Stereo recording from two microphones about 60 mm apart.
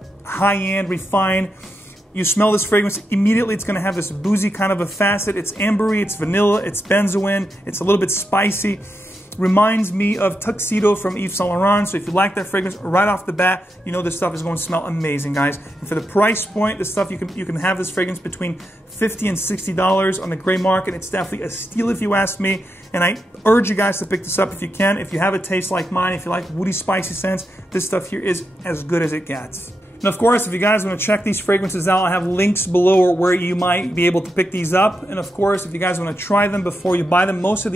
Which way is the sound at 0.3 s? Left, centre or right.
Left.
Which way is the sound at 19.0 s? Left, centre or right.
Left.